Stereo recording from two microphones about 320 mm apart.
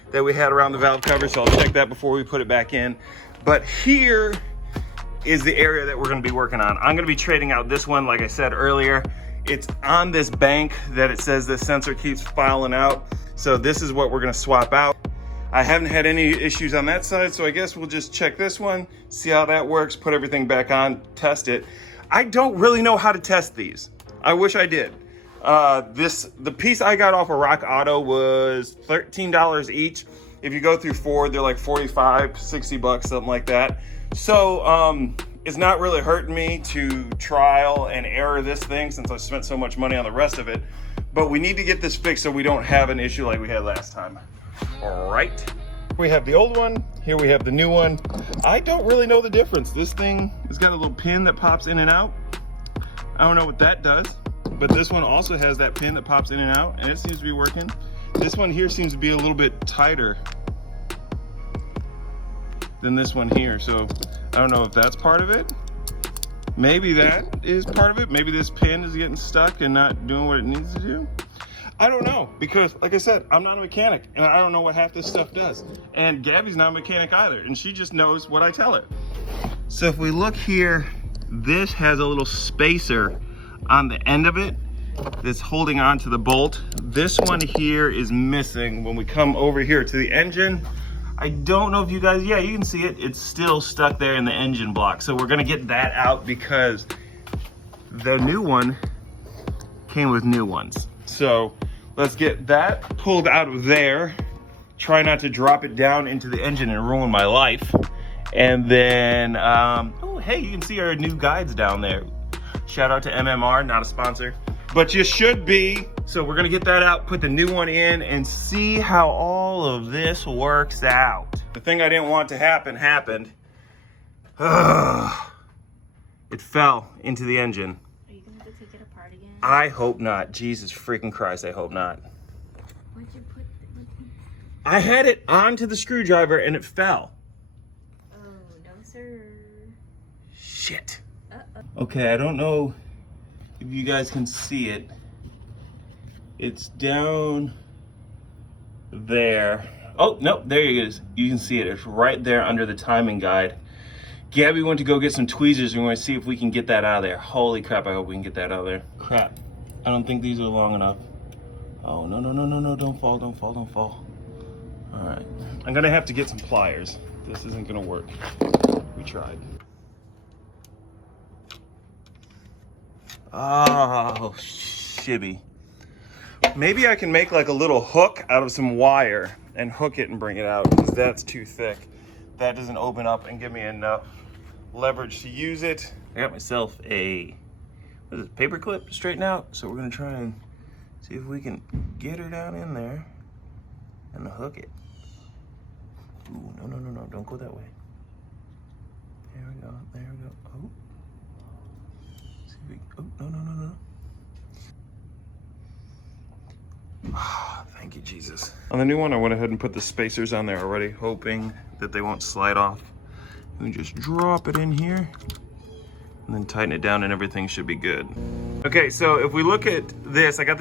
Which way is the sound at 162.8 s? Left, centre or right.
Right.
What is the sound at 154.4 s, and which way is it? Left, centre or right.
Speech, centre.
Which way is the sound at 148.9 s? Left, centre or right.
Centre.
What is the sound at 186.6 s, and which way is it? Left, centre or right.
Speech, centre.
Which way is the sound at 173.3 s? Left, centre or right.
Centre.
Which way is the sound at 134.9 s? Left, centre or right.
Left.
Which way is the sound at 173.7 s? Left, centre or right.
Centre.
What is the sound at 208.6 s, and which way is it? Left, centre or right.
Speech, centre.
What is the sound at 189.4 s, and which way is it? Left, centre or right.
Speech, centre.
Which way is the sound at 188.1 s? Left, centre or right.
Centre.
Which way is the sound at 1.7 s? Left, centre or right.
Centre.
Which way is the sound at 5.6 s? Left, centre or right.
Centre.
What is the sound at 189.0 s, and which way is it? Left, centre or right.
Speech, centre.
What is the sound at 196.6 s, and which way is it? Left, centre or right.
Speech, centre.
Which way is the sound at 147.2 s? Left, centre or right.
Centre.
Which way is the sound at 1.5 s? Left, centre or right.
Centre.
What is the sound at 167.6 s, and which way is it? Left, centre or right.
Speech, right.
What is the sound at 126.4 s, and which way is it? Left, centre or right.
Speech, centre.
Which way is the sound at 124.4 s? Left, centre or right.
Centre.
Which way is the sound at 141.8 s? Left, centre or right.
Centre.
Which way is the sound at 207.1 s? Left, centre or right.
Centre.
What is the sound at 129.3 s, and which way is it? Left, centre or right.
Speech, centre.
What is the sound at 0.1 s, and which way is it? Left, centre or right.
A man's voice, centre.